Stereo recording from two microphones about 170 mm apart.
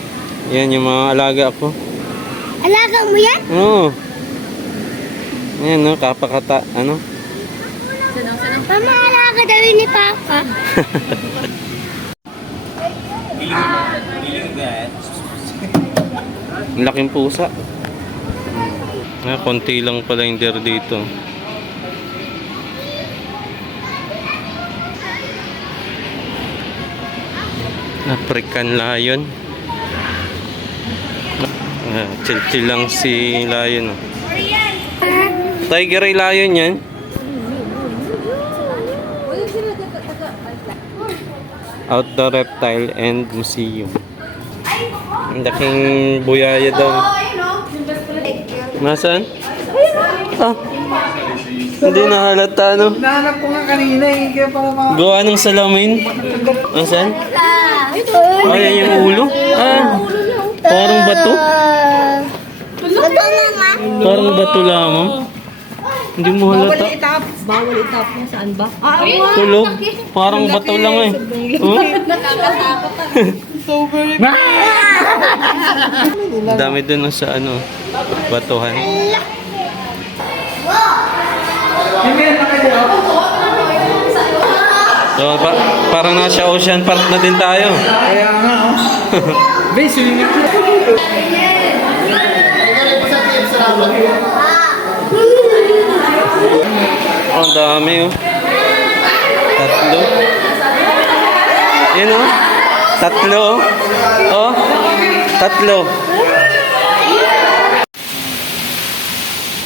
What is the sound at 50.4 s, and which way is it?
Speech, 15° right (ahead or behind).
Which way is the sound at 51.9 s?
20° right (ahead or behind).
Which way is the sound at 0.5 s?
5° right (ahead or behind).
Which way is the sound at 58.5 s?
10° right (ahead or behind).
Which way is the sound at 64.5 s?
5° right (ahead or behind).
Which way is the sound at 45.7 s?
10° right (ahead or behind).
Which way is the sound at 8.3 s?
90° right.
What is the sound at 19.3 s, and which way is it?
Speech, 5° right (ahead or behind).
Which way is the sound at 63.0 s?
30° right (ahead or behind).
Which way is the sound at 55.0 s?
25° right (ahead or behind).